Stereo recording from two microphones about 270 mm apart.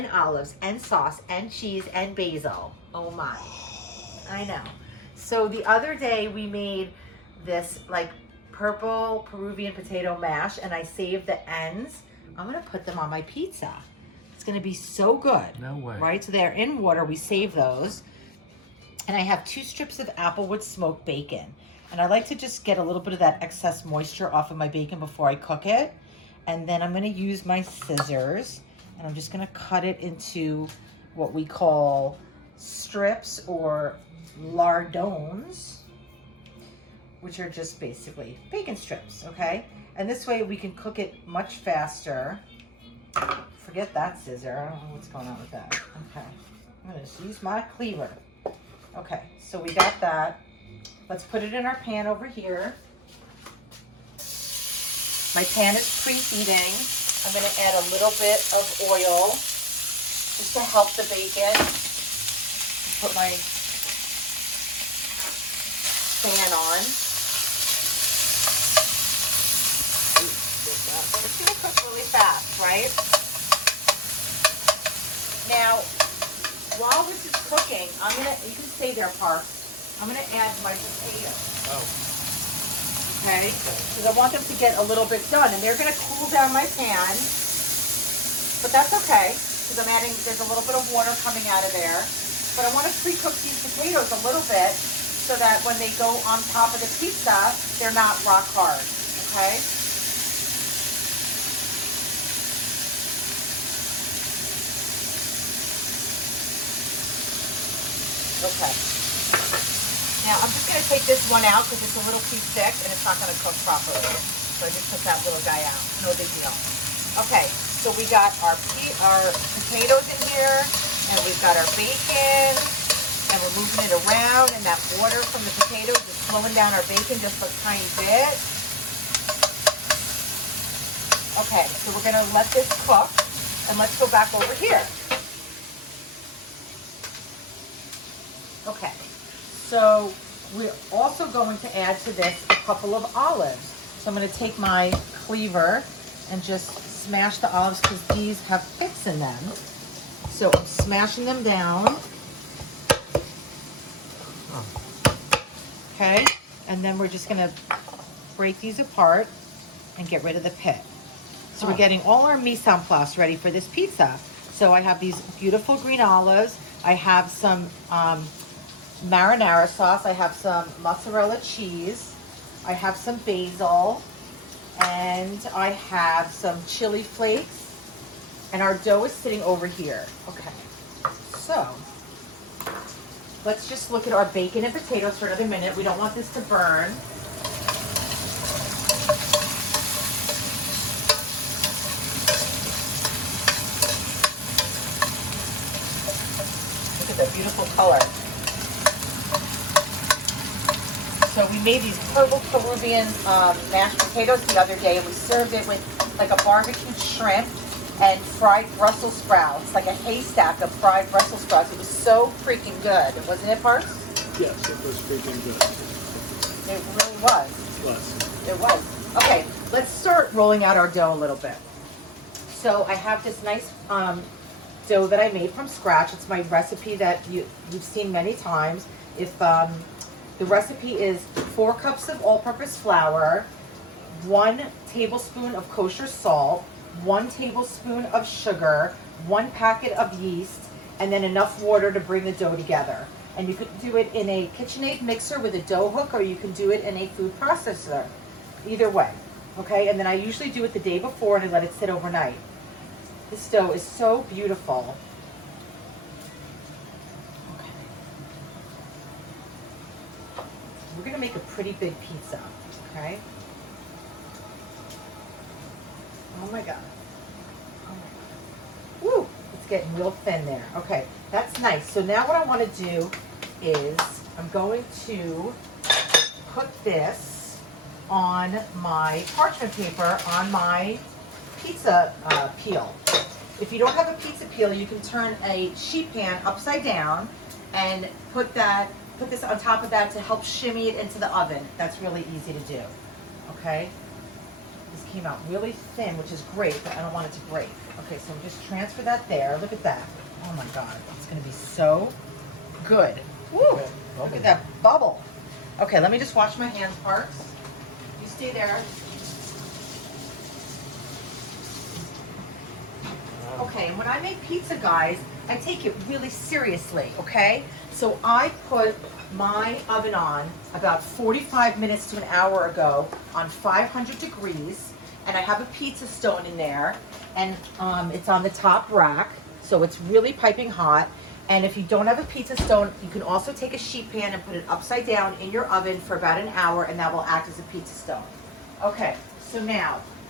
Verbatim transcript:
and olives and sauce and cheese and basil. Oh my, I know. So the other day we made this like purple Peruvian potato mash, and I saved the ends. I'm gonna put them on my pizza. It's gonna be so good. No way. Right, so they're in water, we save those. And I have two strips of Applewood smoked bacon. And I like to just get a little bit of that excess moisture off of my bacon before I cook it. And then I'm gonna use my scissors, and I'm just gonna cut it into what we call strips or lardons, which are just basically bacon strips, okay? And this way we can cook it much faster. Forget that scissor, I don't know what's going on with that. Okay, I'm gonna just use my cleaver. Okay, so we got that. Let's put it in our pan over here. My pan is preheating. I'm gonna add a little bit of oil just to help the bacon. Put my pan on. It's gonna cook really fast, right? Now, while this is cooking, I'm gonna, you can stay there, Parks. I'm gonna add my potatoes. Oh. Okay? Because I want them to get a little bit done, and they're gonna cool down my pan. But that's okay, because I'm adding, there's a little bit of water coming out of there. But I want to pre-cook these potatoes a little bit so that when they go on top of the pizza, they're not rock hard, okay? Okay. Now I'm just going to take this one out because it's a little too thick and it's not going to cook properly. So I just took that little guy out. No big deal. Okay, so we got our, our potatoes in here, and we've got our bacon, and we're moving it around, and that water from the potatoes is slowing down our bacon just a tiny bit. Okay, so we're going to let this cook, and let's go back over here. Okay, so we're also going to add to this a couple of olives. So I'm going to take my cleaver and just smash the olives because these have pits in them. So I'm smashing them down. Okay, and then we're just going to break these apart and get rid of the pit. So we're getting all our mise en place ready for this pizza. So I have these beautiful green olives. I have some um, marinara sauce. I have some mozzarella cheese. I have some basil, and I have some chili flakes, and our dough is sitting over here. Okay, so let's just look at our bacon and potatoes for another minute. We don't want this to burn. Look at that beautiful color. So we made these purple Peruvian um, mashed potatoes the other day, and we served it with like a barbecued shrimp and fried Brussels sprouts, like a haystack of fried Brussels sprouts. It was so freaking good, wasn't it, Parks? Yes, it was freaking good. It really was. It was. It was. Okay, let's start rolling out our dough a little bit. So I have this nice um, dough that I made from scratch. It's my recipe that you, you've seen many times. If um, the recipe is four cups of all-purpose flour, one tablespoon of kosher salt, one tablespoon of sugar, one packet of yeast, and then enough water to bring the dough together. And you could do it in a KitchenAid mixer with a dough hook, or you can do it in a food processor. Either way, okay? And then I usually do it the day before and I let it sit overnight. This dough is so beautiful. Okay. We're gonna make a pretty big pizza, okay? Oh my God. Oh my God. Woo! It's getting real thin there. Okay, that's nice. So now what I want to do is I'm going to put this on my parchment paper on my pizza uh, peel. If you don't have a pizza peel, you can turn a sheet pan upside down and put that put this on top of that to help shimmy it into the oven. That's really easy to do. Okay? This came out really thin, which is great, but I don't want it to break. Okay, so just transfer that there. Look at that. Oh my God, it's gonna be so good. Woo! Okay. Look at that bubble. Okay, let me just wash my hands, Parks. You stay there. Okay, and when I make pizza, guys, I take it really seriously, okay? So I put my oven on about forty-five minutes to an hour ago on five hundred degrees, and I have a pizza stone in there, and um, it's on the top rack, so it's really piping hot. And if you don't have a pizza stone, you can also take a sheet pan and put it upside down in your oven for about an hour, and that will act as a pizza stone. Okay, so now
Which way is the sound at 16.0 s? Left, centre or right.
Left.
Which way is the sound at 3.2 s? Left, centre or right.
Centre.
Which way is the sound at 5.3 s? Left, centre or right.
Centre.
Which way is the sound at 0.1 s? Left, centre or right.
Left.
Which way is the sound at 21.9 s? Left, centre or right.
Left.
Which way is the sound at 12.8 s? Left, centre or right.
Centre.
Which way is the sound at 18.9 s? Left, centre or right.
Left.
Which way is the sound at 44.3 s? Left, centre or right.
Centre.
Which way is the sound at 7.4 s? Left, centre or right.
Centre.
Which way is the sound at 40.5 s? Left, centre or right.
Centre.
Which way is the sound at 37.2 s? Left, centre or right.
Centre.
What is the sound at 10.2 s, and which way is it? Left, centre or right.
Speech, centre.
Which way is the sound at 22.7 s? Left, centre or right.
Left.